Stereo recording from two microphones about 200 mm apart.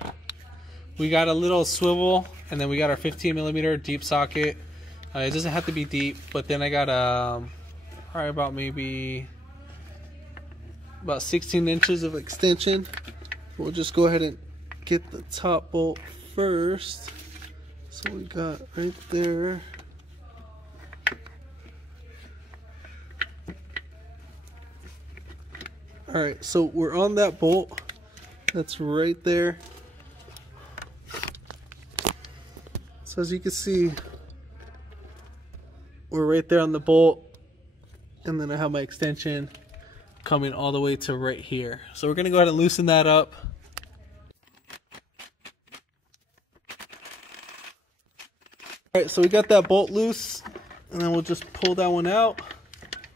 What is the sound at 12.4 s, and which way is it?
Speech, 25° right (ahead or behind).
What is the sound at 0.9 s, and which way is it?
Speech, centre (ahead or behind).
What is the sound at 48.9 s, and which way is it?
Speech, 10° right (ahead or behind).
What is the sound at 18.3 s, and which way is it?
Speech, 25° right (ahead or behind).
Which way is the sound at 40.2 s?
25° left (ahead or behind).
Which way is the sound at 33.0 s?
15° right (ahead or behind).